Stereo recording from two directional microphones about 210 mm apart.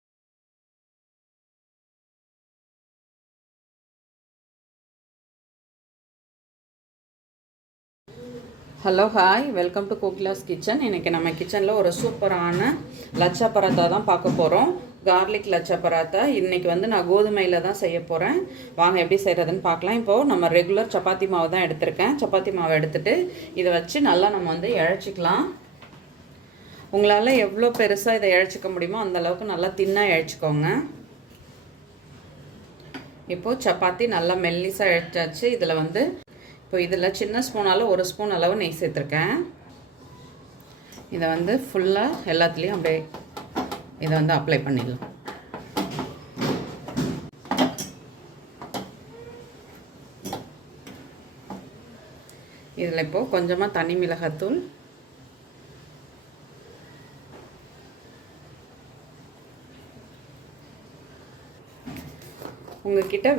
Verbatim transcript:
Hello hi, welcome to Kokila's kitchen. இன்றைக்கி நம்ம கிச்சனில் ஒரு சூப்பரான லச்சா பராத்தா தான் பார்க்க போகிறோம். கார்லிக் லச்சா பராத்தா. இன்றைக்கி வந்து நான் கோதுமையில் தான் செய்ய போகிறேன். வாங்க எப்படி செய்கிறதுன்னு பார்க்கலாம். இப்போது நம்ம ரெகுலர் சப்பாத்தி மாவு தான் எடுத்திருக்கேன். சப்பாத்தி மாவு எடுத்துகிட்டு இதை வச்சு நல்லா நம்ம வந்து இழைச்சிக்கலாம். உங்களால் எவ்வளோ பெருசாக இதை இழைச்சிக்க முடியுமோ அந்தளவுக்கு நல்லா தின்னாக இழைச்சிக்கோங்க. இப்போது சப்பாத்தி நல்லா மெல்லிசாக இழைச்சாச்சு. இதில் வந்து இப்போ இதில் சின்ன ஸ்பூனால் ஒரு ஸ்பூன் அளவு நெய் சேர்த்துருக்கேன். இதை வந்து ஃபுல்லாக எல்லாத்துலேயும் அப்படியே இதை வந்து அப்ளை பண்ணிடலாம். இதில் இப்போது கொஞ்சமாக தனி மிளகாத்தூள், உங்கள்கிட்ட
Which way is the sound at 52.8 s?
50° right (ahead or behind).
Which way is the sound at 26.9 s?
35° right (ahead or behind).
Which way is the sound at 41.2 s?
40° right (ahead or behind).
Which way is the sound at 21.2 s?
30° right (ahead or behind).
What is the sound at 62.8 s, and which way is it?
Speech, 40° right (ahead or behind).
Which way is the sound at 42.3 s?
40° right (ahead or behind).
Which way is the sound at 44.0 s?
45° right (ahead or behind).